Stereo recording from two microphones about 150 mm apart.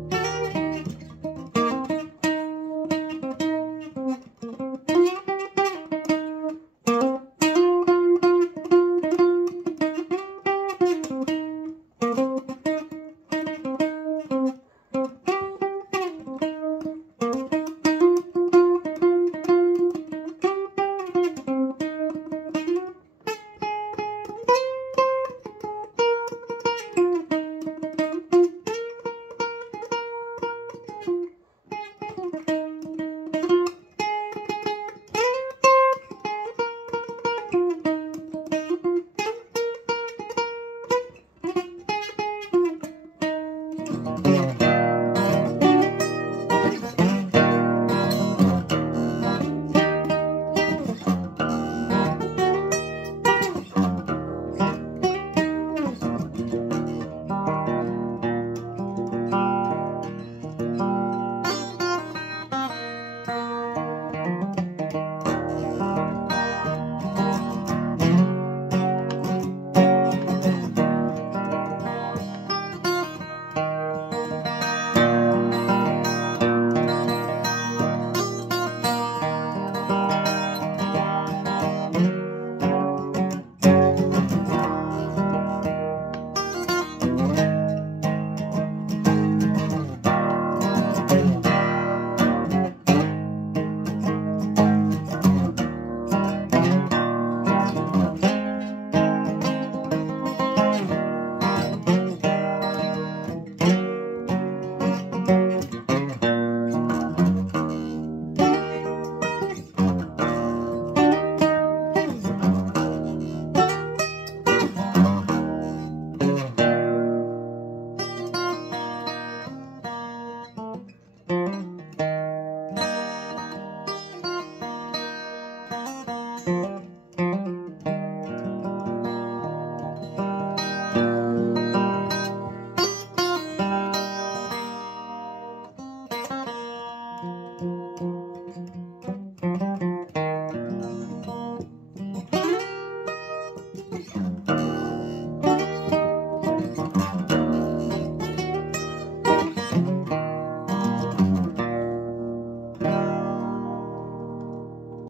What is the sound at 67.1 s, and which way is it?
Music, 25° right (ahead or behind).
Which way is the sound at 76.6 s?
30° right (ahead or behind).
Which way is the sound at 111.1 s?
25° right (ahead or behind).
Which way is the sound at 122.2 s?
35° right (ahead or behind).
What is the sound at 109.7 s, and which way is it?
Music, 25° right (ahead or behind).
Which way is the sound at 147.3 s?
40° right (ahead or behind).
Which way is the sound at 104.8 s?
25° right (ahead or behind).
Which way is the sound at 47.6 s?
30° right (ahead or behind).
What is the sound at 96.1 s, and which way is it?
Music, 25° right (ahead or behind).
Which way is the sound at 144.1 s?
45° right (ahead or behind).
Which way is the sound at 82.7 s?
30° right (ahead or behind).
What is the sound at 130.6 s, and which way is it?
Music, 30° right (ahead or behind).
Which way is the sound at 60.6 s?
25° right (ahead or behind).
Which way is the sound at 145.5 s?
30° right (ahead or behind).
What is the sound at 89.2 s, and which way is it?
Music, 25° right (ahead or behind).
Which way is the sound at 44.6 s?
35° right (ahead or behind).